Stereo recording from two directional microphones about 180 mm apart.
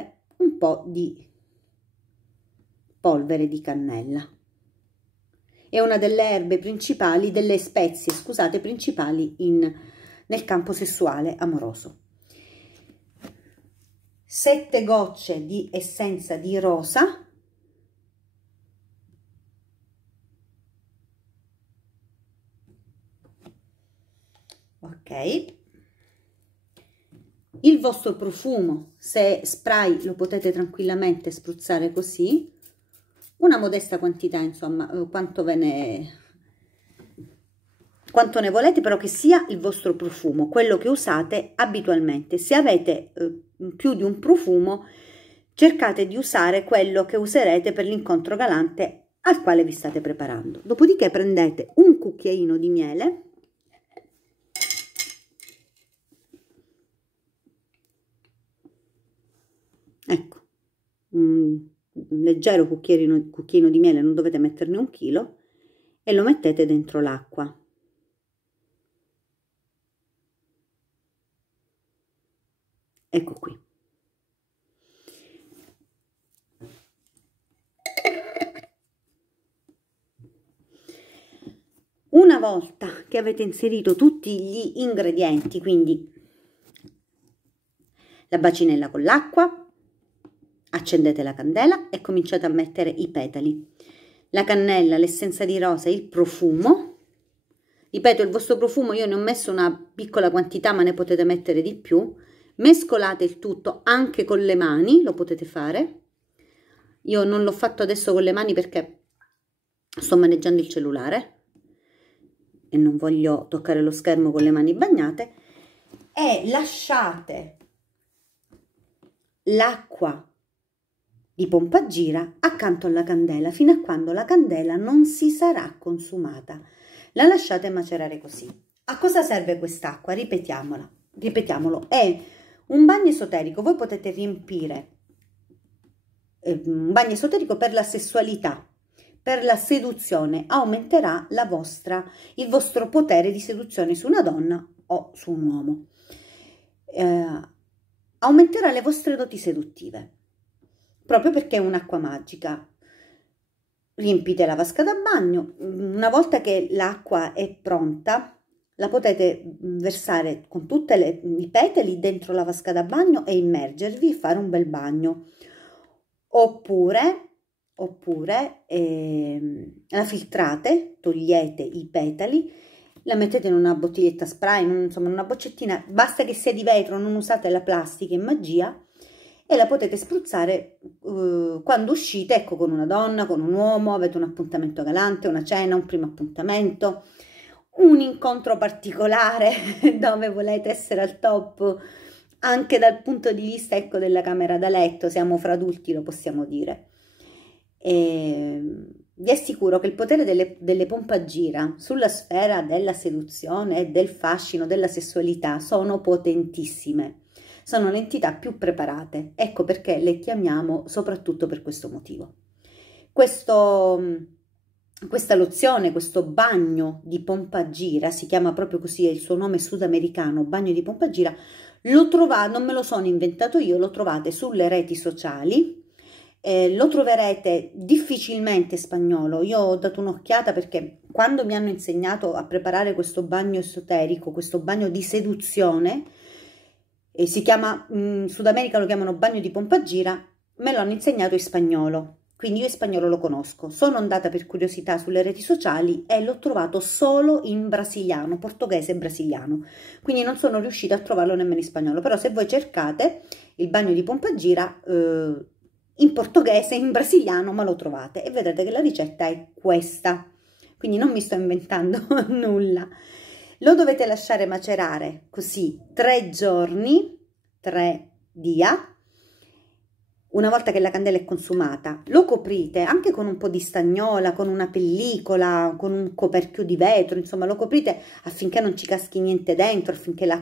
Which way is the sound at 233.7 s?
25° left (ahead or behind).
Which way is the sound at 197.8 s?
20° left (ahead or behind).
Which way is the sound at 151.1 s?
20° left (ahead or behind).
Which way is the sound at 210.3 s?
20° left (ahead or behind).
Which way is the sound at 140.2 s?
25° left (ahead or behind).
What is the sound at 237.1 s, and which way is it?
Speech, 20° left (ahead or behind).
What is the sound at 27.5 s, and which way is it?
A woman's voice, 30° left (ahead or behind).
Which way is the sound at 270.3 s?
20° left (ahead or behind).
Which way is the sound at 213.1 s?
25° left (ahead or behind).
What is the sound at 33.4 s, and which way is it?
A woman's voice, 25° left (ahead or behind).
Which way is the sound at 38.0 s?
10° left (ahead or behind).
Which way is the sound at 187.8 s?
25° left (ahead or behind).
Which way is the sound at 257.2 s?
25° left (ahead or behind).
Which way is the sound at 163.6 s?
15° left (ahead or behind).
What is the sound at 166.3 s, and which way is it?
A woman's voice, 20° left (ahead or behind).